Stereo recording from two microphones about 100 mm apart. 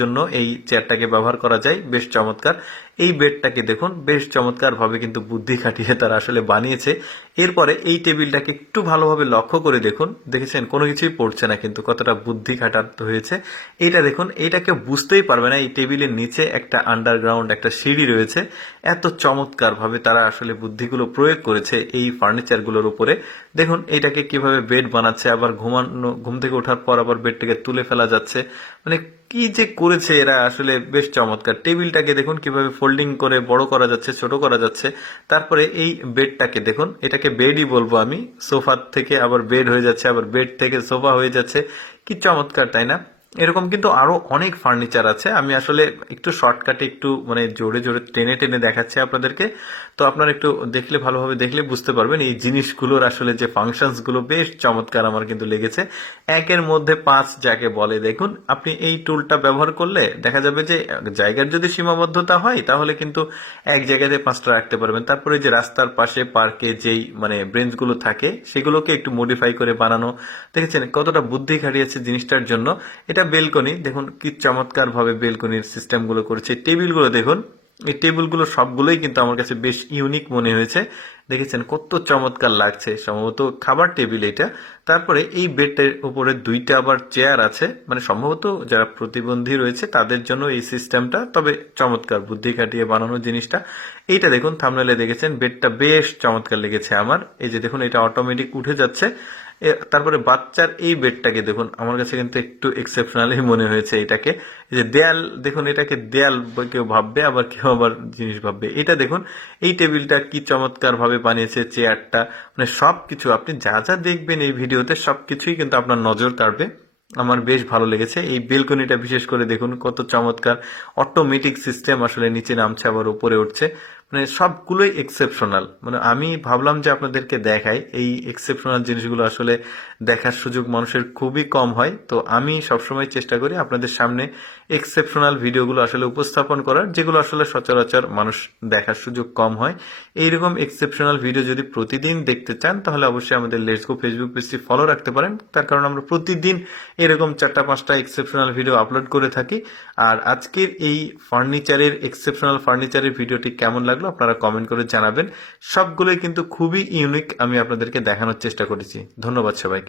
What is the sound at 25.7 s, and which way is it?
Speech, 20° left (ahead or behind).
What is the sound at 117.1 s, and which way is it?
A man's voice, 30° left (ahead or behind).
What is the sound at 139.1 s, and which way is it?
Speech, 25° left (ahead or behind).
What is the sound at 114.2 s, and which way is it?
A man's voice, 25° left (ahead or behind).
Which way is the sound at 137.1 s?
25° left (ahead or behind).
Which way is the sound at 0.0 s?
25° left (ahead or behind).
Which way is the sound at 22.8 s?
25° left (ahead or behind).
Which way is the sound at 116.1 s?
40° left (ahead or behind).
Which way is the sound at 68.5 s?
20° left (ahead or behind).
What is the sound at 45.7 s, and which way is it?
Speech, 30° left (ahead or behind).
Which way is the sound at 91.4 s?
25° left (ahead or behind).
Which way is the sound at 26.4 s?
30° left (ahead or behind).